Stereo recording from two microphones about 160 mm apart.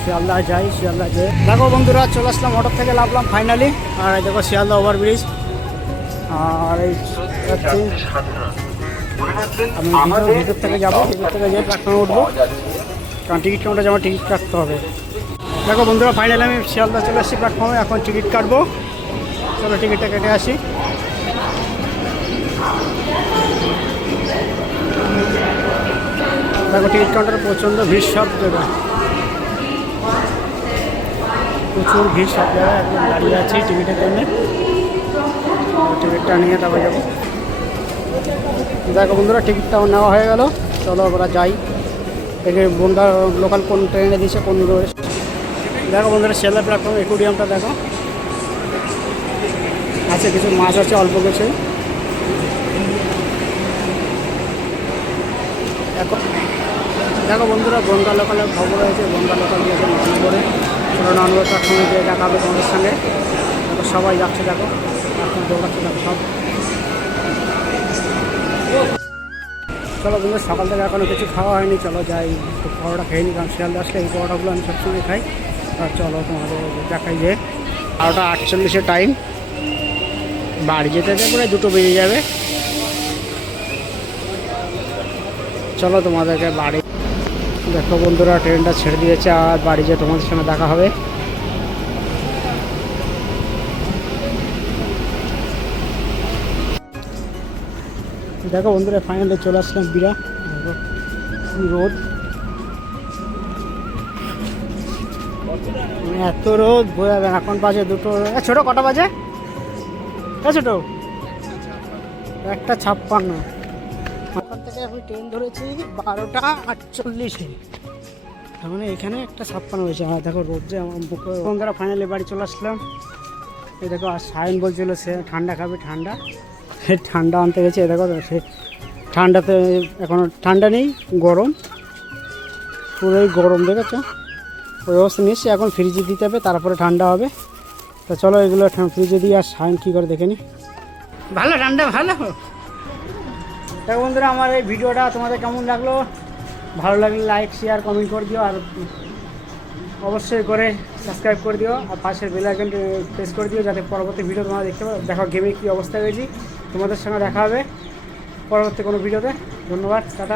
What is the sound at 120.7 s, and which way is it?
Speech, 5° left (ahead or behind).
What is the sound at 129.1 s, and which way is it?
Speech, centre (ahead or behind).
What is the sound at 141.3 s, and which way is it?
Speech, centre (ahead or behind).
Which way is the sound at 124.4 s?
25° left (ahead or behind).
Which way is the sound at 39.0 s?
Centre (ahead or behind).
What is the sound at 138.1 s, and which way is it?
Speech, centre (ahead or behind).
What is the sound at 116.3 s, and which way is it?
Speech, 20° left (ahead or behind).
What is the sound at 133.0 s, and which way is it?
Speech, centre (ahead or behind).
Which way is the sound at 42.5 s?
Centre (ahead or behind).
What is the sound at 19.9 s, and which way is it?
Speech, 5° left (ahead or behind).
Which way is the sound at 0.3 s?
5° right (ahead or behind).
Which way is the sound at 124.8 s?
10° left (ahead or behind).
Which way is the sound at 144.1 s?
15° left (ahead or behind).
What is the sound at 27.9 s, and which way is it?
Speech, centre (ahead or behind).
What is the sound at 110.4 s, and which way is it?
Speech, 30° left (ahead or behind).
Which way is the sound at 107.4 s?
5° left (ahead or behind).